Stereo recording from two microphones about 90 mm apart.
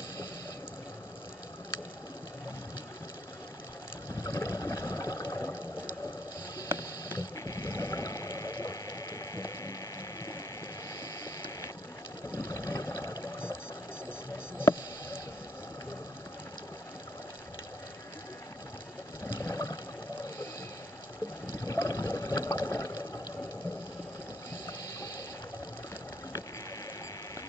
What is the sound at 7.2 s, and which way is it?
Water, 40° left (ahead or behind).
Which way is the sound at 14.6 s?
35° left (ahead or behind).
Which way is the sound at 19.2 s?
30° left (ahead or behind).